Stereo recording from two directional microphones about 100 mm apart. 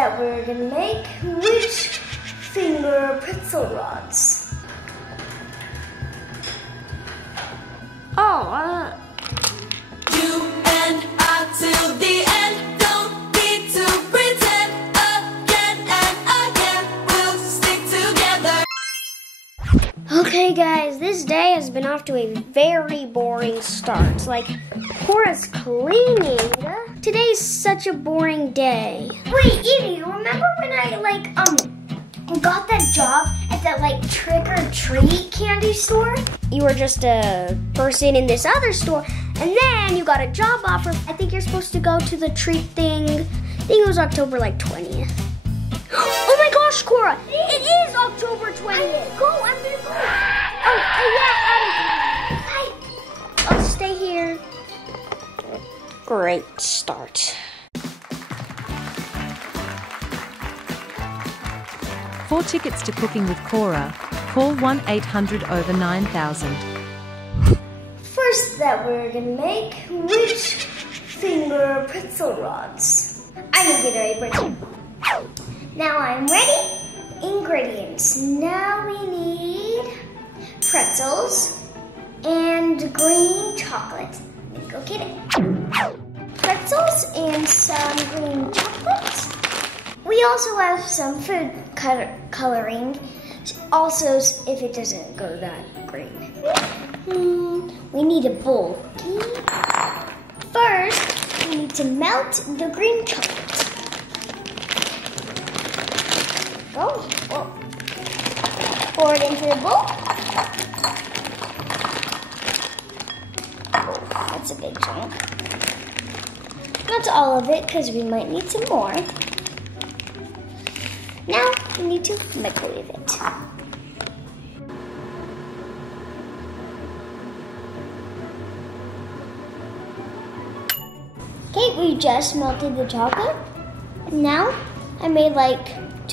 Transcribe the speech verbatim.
We're gonna make witch finger pretzel rods. Oh, uh... You and I till the end, don't need to pretend. Again and again, we'll stick together. Okay guys, this day has been off to a very boring start. Like, Cora's cleaning. Today's such a boring day. Wait, Evie, you remember when I, like, um, got that job at that, like, trick-or-treat candy store? You were just a person in this other store, and then you got a job offer. I think you're supposed to go to the treat thing. I think it was October, like, twentieth. Oh my gosh, Cora, it is October twentieth. Go, I'm gonna go. Oh, oh yeah, um, I'll stay here. Great start. For tickets to Cooking with Cora, call one eight hundred over nine thousand. First that we're gonna make witch finger pretzel rods. I need to get ready. Now I'm ready. Ingredients. Now we need pretzels and green chocolate. Let me go get it. Pretzels and some green chocolate. We also have some food coloring. Also, if it doesn't go that green. Hmm, we need a bowl. First, we need to melt the green chocolate. Oh, oh. Pour it into the bowl. Oh, that's a big chunk. Not all of it, because we might need some more. Now, we need to microwave it. Okay, we just melted the chocolate. And now, I made like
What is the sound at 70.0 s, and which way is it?
Ding, centre (ahead or behind).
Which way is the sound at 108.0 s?
15° left (ahead or behind).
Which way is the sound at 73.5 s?
Centre (ahead or behind).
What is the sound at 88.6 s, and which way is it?
Ding, centre (ahead or behind).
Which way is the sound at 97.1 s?
10° right (ahead or behind).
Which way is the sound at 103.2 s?
5° right (ahead or behind).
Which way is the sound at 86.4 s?
15° right (ahead or behind).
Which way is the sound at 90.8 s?
5° left (ahead or behind).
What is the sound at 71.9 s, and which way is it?
A woman's voice, 15° left (ahead or behind).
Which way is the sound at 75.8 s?
Centre (ahead or behind).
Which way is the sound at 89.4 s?
10° right (ahead or behind).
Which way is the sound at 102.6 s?
10° left (ahead or behind).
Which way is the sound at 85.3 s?
Centre (ahead or behind).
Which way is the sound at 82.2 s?
Centre (ahead or behind).